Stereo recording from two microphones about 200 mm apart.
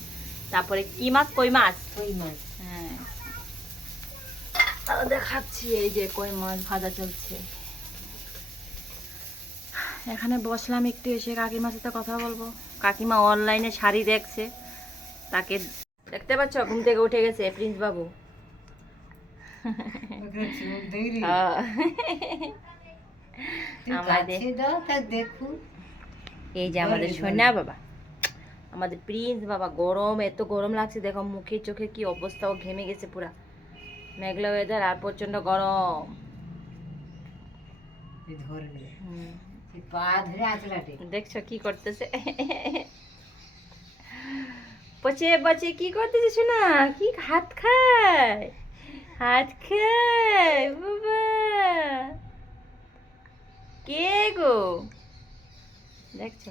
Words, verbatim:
তারপরে কি মাছ? কই মাছ। কই মাছ, হ্যাঁ দেখাচ্ছি। এই যে কই মাছ ভাজা চলছে। এখানে বসলাম একটু, এসে কাকিমার সাথে কথা বলবো। কাকিমা অনলাইনে শাড়ি দেখছে, তাকে দেখতে পাচ্ছ ঘুম থেকে উঠে গেছে প্রিন্স বাবু। এই যে আমাদের সোনা বাবা, আমাদের প্রিন্স বাবা। গরম, এত গরম লাগছে দেখো, মুখে চোখে কি অবস্থা, ও ঘেমে গেছে পুরা। মেঘলা ওয়েদার আর প্রচন্ড গরম। দেখছো কি করতেছে? বচে বচে কি করতেছে শোনা? কি হাত খায়, হাত খায় বাবা। কে গো দেখছো?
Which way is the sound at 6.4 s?
10° right (ahead or behind).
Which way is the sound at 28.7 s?
10° left (ahead or behind).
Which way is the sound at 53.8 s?
5° left (ahead or behind).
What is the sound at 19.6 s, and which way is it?
A woman's voice, 5° left (ahead or behind).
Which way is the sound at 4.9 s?
Centre (ahead or behind).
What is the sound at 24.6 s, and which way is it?
A woman's voice, 55° left (ahead or behind).